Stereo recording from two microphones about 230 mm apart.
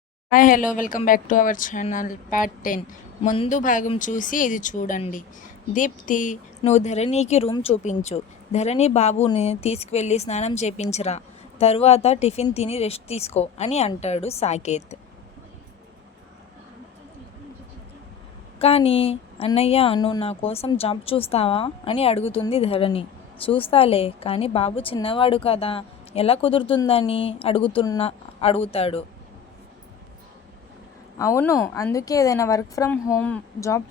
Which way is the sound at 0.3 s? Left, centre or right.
Left.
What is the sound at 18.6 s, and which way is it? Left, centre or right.
Speech, left.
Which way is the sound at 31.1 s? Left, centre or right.
Centre.